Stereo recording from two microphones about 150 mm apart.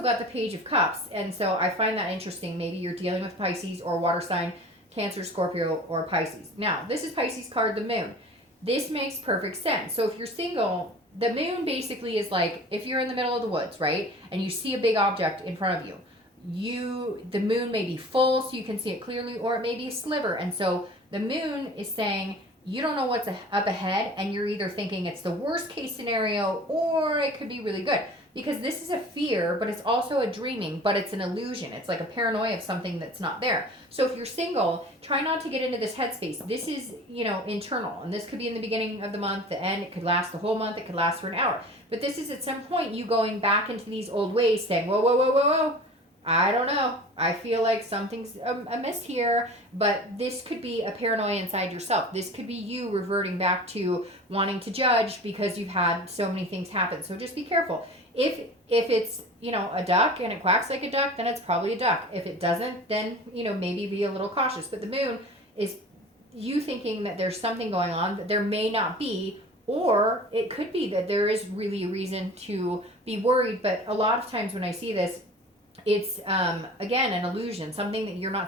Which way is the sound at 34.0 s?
45° right (ahead or behind).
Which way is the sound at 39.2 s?
40° right (ahead or behind).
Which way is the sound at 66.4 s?
40° right (ahead or behind).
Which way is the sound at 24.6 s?
35° right (ahead or behind).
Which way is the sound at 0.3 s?
45° right (ahead or behind).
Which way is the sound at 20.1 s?
35° right (ahead or behind).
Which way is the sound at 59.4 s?
45° right (ahead or behind).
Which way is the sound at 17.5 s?
35° right (ahead or behind).